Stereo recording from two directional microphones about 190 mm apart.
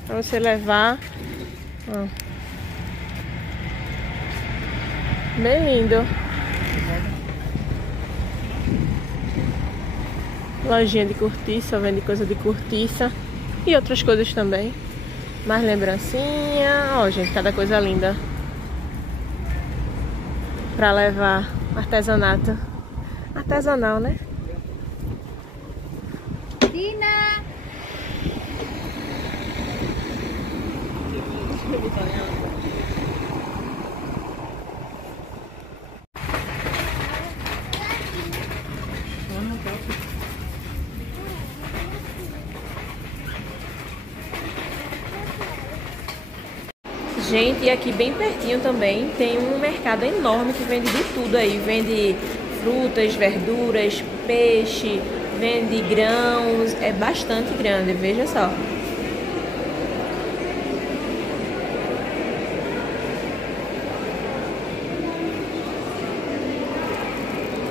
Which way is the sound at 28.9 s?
60° right (ahead or behind).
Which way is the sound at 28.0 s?
40° right (ahead or behind).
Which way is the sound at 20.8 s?
10° right (ahead or behind).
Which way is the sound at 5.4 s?
20° right (ahead or behind).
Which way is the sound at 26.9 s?
50° left (ahead or behind).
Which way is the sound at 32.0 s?
60° right (ahead or behind).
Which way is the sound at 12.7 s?
25° right (ahead or behind).